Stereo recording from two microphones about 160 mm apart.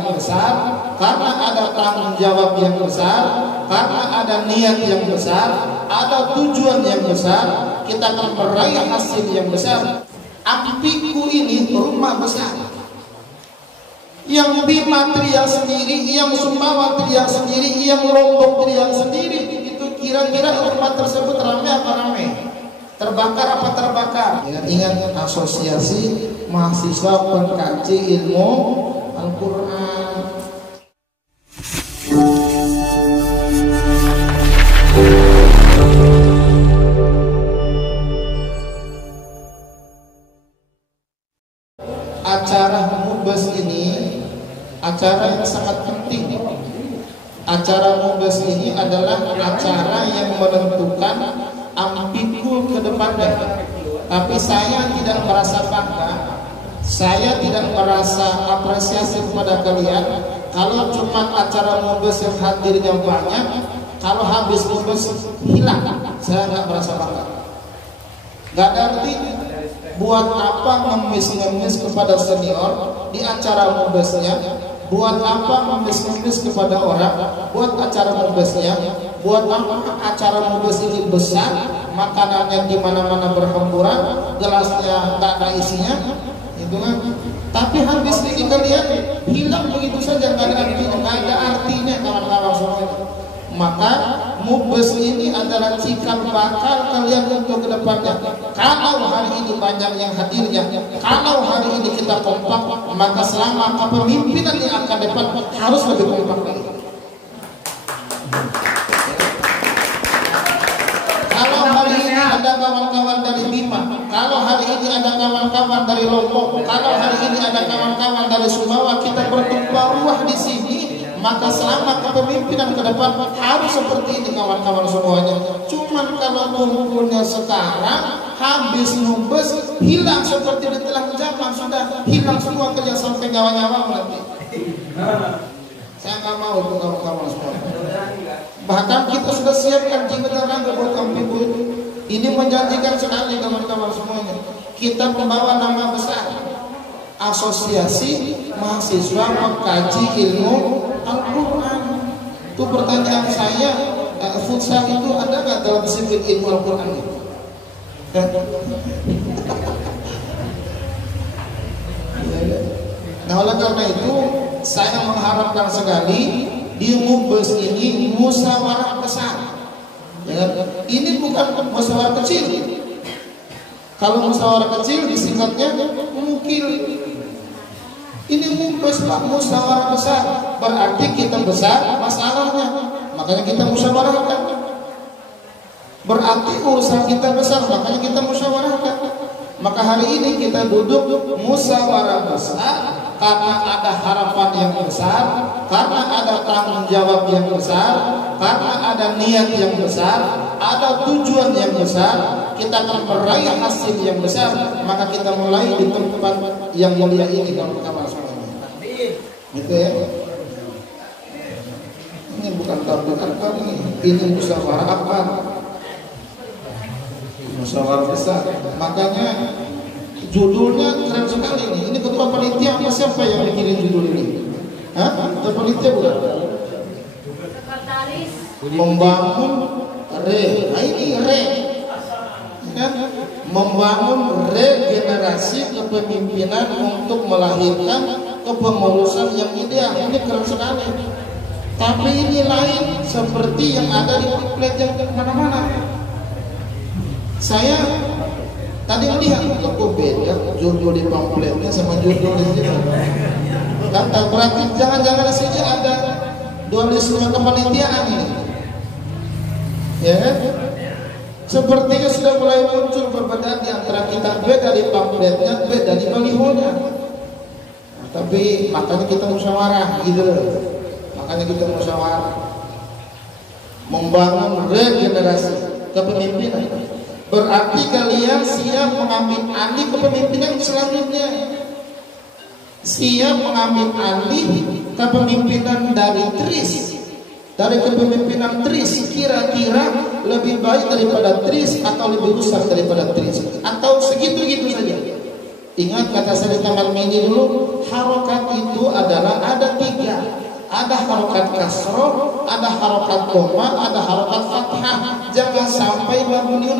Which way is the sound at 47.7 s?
35° right (ahead or behind).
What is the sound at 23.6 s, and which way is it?
A woman's voice, 35° right (ahead or behind).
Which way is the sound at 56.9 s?
40° right (ahead or behind).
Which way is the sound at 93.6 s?
40° right (ahead or behind).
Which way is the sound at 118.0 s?
35° right (ahead or behind).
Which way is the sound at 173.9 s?
40° right (ahead or behind).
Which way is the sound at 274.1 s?
35° right (ahead or behind).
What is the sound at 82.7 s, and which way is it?
Speech, 40° right (ahead or behind).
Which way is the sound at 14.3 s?
35° right (ahead or behind).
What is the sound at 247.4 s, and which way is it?
A woman's voice, 40° right (ahead or behind).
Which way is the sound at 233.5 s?
40° right (ahead or behind).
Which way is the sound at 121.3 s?
40° right (ahead or behind).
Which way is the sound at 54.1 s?
40° right (ahead or behind).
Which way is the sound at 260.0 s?
35° right (ahead or behind).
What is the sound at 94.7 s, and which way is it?
A man's voice, 40° right (ahead or behind).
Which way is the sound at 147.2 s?
35° right (ahead or behind).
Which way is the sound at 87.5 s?
35° right (ahead or behind).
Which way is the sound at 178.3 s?
40° right (ahead or behind).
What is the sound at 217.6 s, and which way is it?
Speech, 40° right (ahead or behind).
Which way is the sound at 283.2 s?
40° right (ahead or behind).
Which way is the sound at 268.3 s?
35° right (ahead or behind).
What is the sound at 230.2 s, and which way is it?
Speech, 40° right (ahead or behind).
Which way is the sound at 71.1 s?
40° right (ahead or behind).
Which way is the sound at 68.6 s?
40° right (ahead or behind).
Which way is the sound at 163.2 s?
35° right (ahead or behind).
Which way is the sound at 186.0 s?
40° right (ahead or behind).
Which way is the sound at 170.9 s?
35° right (ahead or behind).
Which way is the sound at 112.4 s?
35° right (ahead or behind).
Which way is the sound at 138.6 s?
35° right (ahead or behind).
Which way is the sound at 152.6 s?
35° right (ahead or behind).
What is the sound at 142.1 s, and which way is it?
Speech, 35° right (ahead or behind).